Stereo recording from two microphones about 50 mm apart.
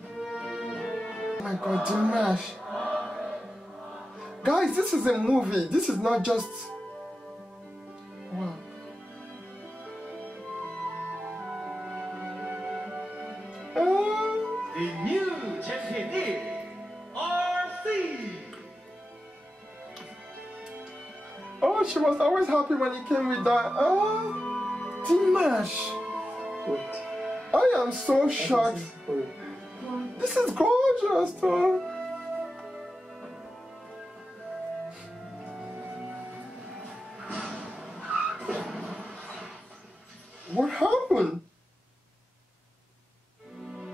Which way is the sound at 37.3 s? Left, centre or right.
Right.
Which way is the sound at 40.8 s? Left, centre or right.
Centre.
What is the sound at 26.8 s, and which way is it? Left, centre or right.
Speech, right.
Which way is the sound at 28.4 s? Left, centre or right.
Centre.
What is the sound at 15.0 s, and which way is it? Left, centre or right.
Music, right.